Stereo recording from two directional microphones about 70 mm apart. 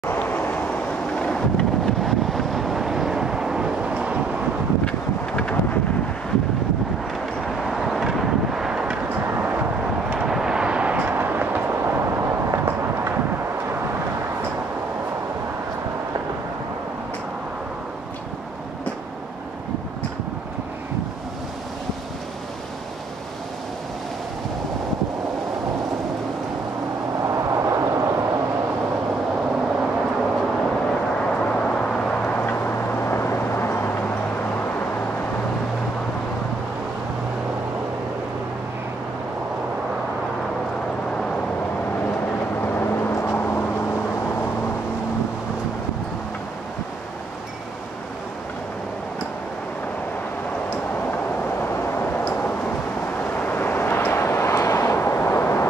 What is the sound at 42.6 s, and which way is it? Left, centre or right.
Vehicle, left.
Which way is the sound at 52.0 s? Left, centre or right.
Left.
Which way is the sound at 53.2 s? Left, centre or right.
Left.